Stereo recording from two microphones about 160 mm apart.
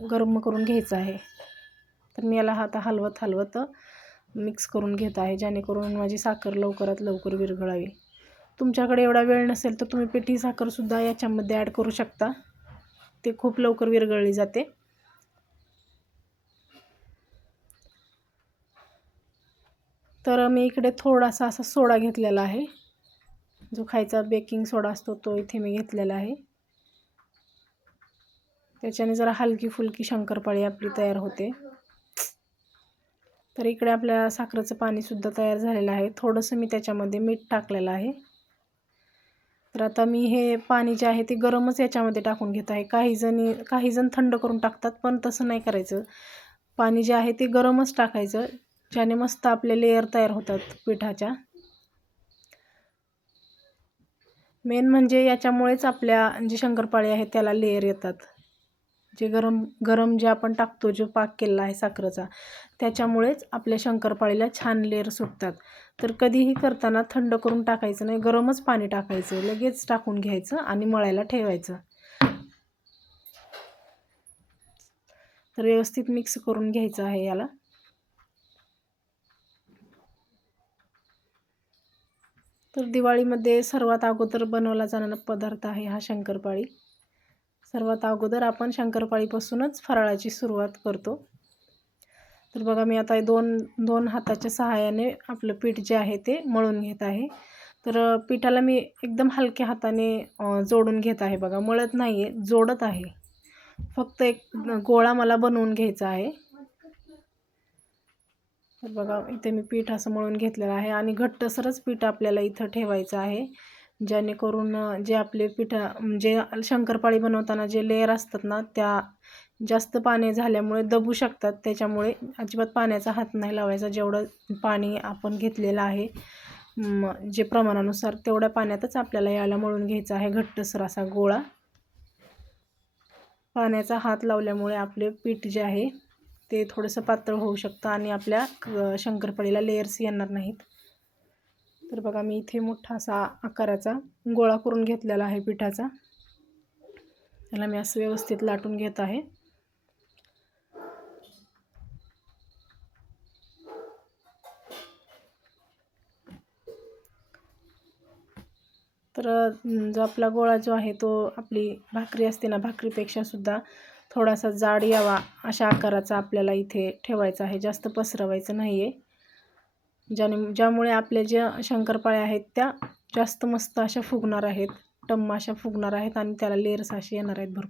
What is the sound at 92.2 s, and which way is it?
Speech, centre (ahead or behind).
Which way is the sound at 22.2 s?
Centre (ahead or behind).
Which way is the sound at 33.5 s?
Centre (ahead or behind).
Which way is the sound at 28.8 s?
Centre (ahead or behind).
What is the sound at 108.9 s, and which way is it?
Speech, centre (ahead or behind).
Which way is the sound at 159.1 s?
Centre (ahead or behind).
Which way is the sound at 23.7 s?
Centre (ahead or behind).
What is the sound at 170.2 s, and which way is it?
Speech, centre (ahead or behind).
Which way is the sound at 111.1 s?
Centre (ahead or behind).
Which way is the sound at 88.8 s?
Centre (ahead or behind).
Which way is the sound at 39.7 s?
5° right (ahead or behind).